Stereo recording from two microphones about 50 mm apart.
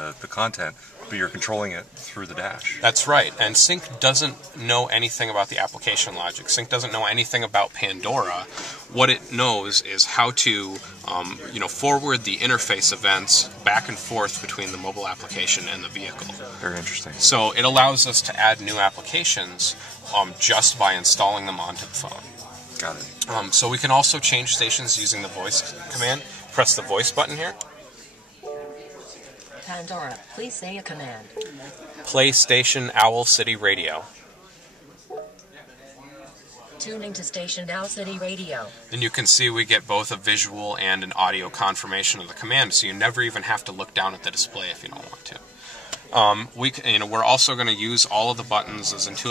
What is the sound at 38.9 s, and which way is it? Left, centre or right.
Speech, centre.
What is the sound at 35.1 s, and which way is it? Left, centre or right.
Music, left.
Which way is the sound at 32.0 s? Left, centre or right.
Right.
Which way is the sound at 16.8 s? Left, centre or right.
Centre.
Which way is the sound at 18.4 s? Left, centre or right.
Centre.